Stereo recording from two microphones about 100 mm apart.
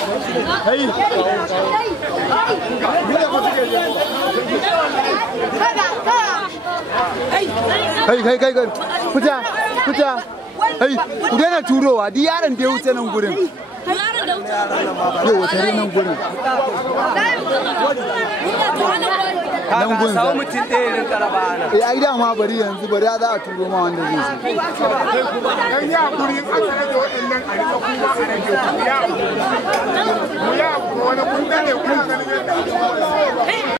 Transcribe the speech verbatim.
Hey. Kai kai kai kai fita fita hey ku daina turowa di yaron da ya wuce nan gurin yau tare nan gurin nan gurin sai mutum ɗaya rin karaba ana eh ai da ma bari yanzu bari za a turo ma wanda zai sai dan ya gurin aka rage waɗannan a rika kuma a rage ya mu ya wani kun dane kuna ganin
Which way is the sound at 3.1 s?
45° left (ahead or behind).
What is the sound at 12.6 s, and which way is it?
A man's voice, 25° right (ahead or behind).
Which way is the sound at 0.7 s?
55° left (ahead or behind).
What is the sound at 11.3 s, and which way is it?
Speech, 10° right (ahead or behind).